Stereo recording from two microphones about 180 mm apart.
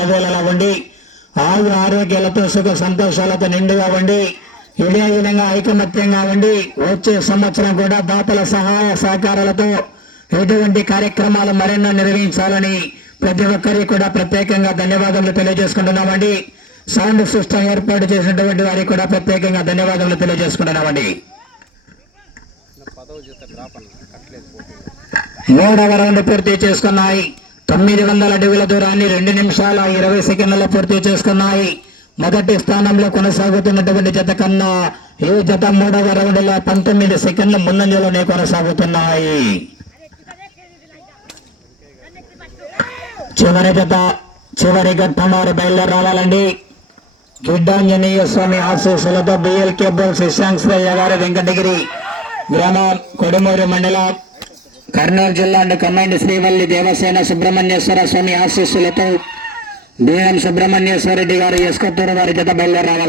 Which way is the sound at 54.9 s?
55° right (ahead or behind).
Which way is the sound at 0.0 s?
40° left (ahead or behind).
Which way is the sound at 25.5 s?
50° left (ahead or behind).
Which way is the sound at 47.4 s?
25° left (ahead or behind).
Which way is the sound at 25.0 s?
55° left (ahead or behind).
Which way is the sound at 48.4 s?
10° left (ahead or behind).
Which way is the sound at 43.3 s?
40° left (ahead or behind).